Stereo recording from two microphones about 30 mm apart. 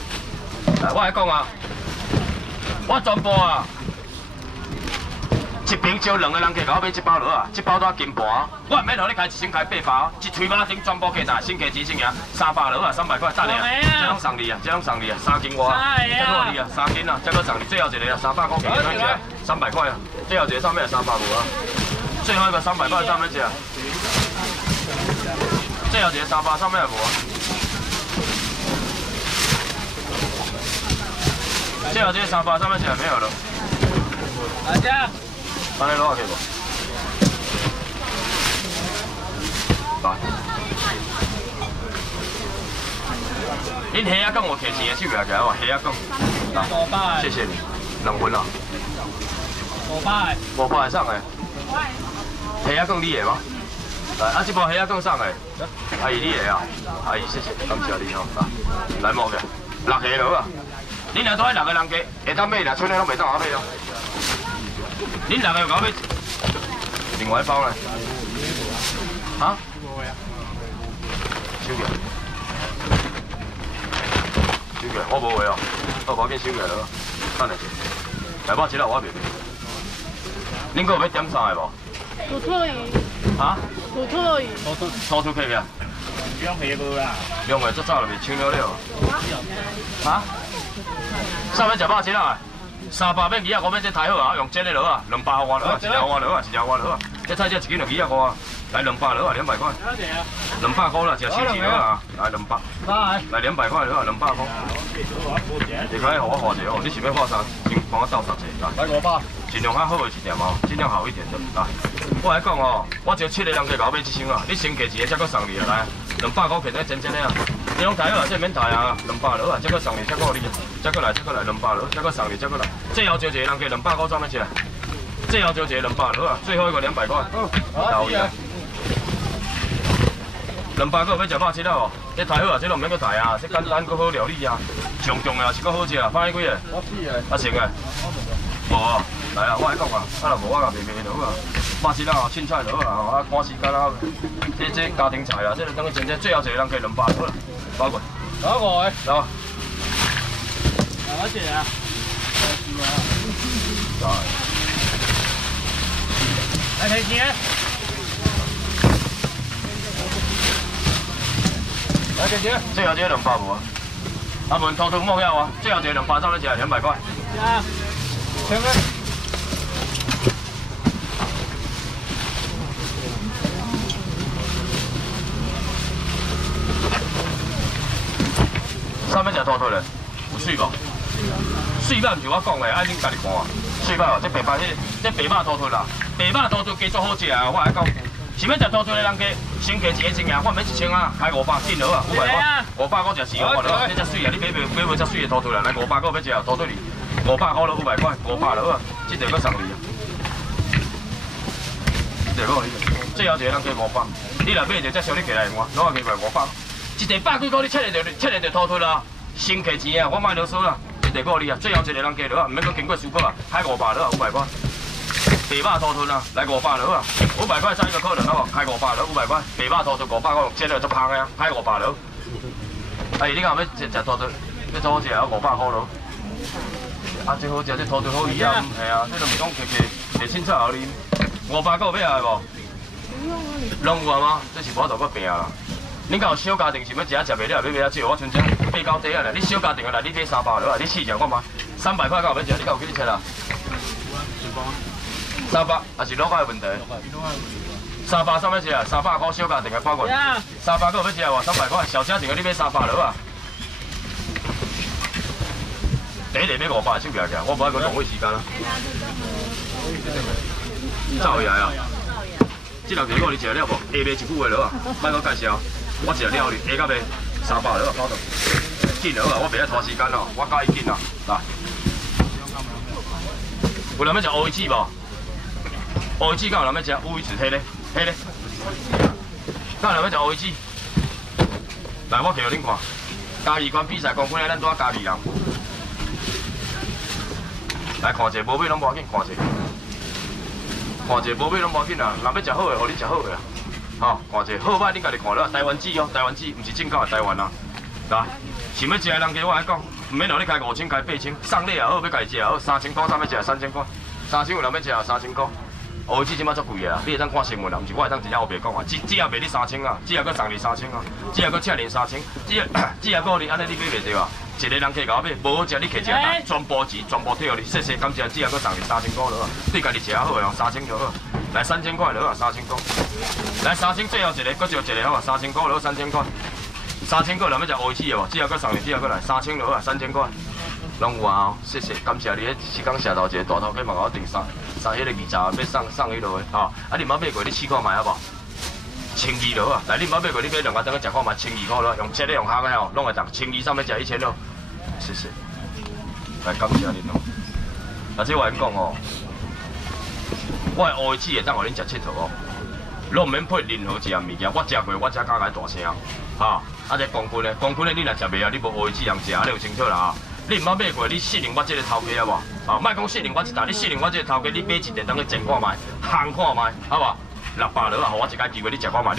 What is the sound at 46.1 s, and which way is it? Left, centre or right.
Boat, left.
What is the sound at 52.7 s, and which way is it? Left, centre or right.
A man's voice, left.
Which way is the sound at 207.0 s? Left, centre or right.
Left.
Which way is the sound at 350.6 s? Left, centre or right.
Left.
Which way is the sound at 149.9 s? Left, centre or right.
Left.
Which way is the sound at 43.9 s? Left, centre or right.
Left.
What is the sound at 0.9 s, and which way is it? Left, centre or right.
Speech, left.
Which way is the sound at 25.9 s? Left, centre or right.
Left.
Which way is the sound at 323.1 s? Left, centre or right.
Centre.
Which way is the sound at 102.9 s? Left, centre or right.
Left.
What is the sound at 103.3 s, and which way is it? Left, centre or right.
Speech, left.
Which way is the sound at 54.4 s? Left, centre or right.
Centre.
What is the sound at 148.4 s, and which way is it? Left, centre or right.
Speech, left.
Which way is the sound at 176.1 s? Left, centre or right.
Left.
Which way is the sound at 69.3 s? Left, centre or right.
Left.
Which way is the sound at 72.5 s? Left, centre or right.
Left.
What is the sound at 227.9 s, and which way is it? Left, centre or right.
Speech, left.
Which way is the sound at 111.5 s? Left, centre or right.
Left.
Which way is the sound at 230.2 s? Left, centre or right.
Left.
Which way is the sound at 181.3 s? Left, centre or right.
Left.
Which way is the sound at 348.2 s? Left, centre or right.
Left.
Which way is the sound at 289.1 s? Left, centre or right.
Left.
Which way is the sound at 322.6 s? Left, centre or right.
Centre.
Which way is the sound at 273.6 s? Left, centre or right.
Left.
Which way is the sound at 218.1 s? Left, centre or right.
Left.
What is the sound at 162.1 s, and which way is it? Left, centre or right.
Speech, left.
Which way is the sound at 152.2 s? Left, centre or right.
Left.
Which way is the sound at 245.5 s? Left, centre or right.
Left.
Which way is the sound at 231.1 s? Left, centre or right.
Left.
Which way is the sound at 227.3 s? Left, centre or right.
Left.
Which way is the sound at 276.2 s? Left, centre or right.
Left.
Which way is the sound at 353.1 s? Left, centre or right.
Left.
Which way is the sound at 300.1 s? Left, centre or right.
Left.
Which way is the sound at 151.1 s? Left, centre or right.
Left.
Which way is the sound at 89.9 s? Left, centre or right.
Left.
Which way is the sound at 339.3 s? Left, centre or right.
Centre.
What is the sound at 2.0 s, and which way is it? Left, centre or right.
Boat, left.